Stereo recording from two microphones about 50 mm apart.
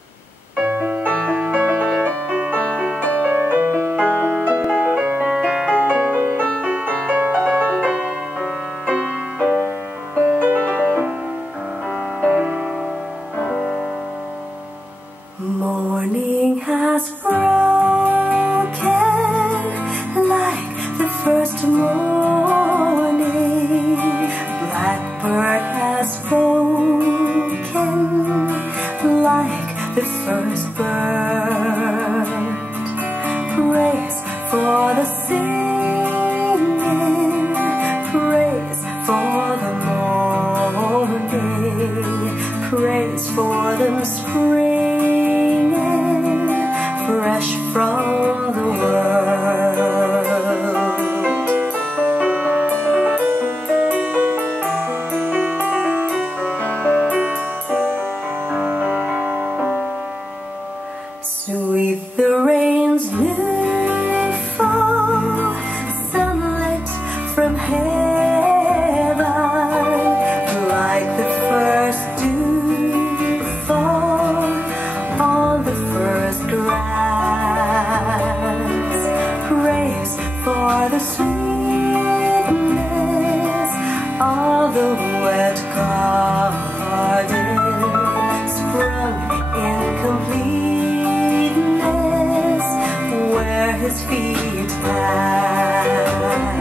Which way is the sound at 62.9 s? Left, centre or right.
Right.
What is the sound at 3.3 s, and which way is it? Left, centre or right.
Music, right.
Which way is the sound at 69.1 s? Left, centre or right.
Right.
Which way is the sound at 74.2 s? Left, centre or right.
Right.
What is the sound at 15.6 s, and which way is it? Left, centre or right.
Mantra, right.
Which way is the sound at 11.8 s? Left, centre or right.
Centre.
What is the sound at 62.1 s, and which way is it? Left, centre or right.
Music, centre.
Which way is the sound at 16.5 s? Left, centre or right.
Right.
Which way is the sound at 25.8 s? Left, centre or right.
Right.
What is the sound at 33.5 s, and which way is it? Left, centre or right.
Music, right.